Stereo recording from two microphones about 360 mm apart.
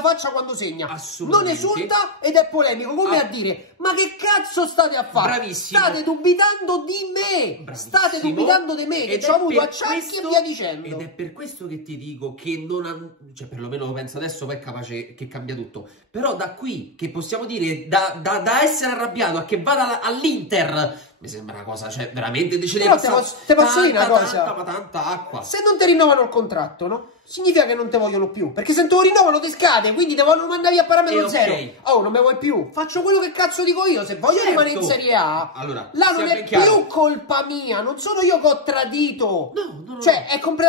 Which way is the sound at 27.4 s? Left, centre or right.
Centre.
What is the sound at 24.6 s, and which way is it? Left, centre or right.
Speech, centre.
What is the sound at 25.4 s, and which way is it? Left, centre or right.
Speech, centre.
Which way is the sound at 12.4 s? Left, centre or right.
Centre.